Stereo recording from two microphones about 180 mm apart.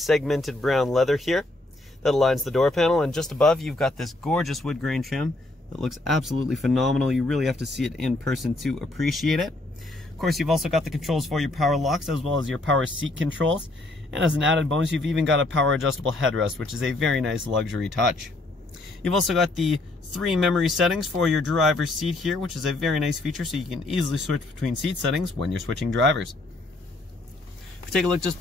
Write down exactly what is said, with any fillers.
segmented brown leather here that aligns the door panel, and just above you've got this gorgeous wood grain trim that looks absolutely phenomenal. You really have to see it in person to appreciate it. Of course, you've also got the controls for your power locks as well as your power seat controls, and as an added bonus you've even got a power adjustable headrest, which is a very nice luxury touch. You've also got the three memory settings for your driver's seat here, which is a very nice feature, so you can easily switch between seat settings when you're switching drivers. If we take a look just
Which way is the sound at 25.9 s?
90° right.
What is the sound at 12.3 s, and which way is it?
Speech, 90° right.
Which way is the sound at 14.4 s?
90° right.